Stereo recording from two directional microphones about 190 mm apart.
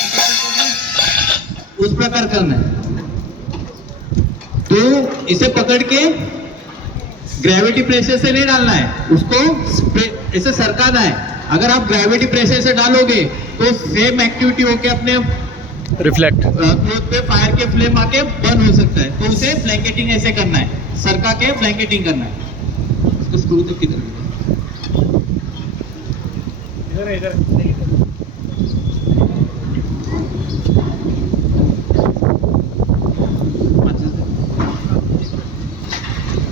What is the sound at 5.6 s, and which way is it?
A man's voice, 75° right (ahead or behind).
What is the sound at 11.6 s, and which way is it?
A man's voice, 75° right (ahead or behind).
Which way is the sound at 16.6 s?
35° right (ahead or behind).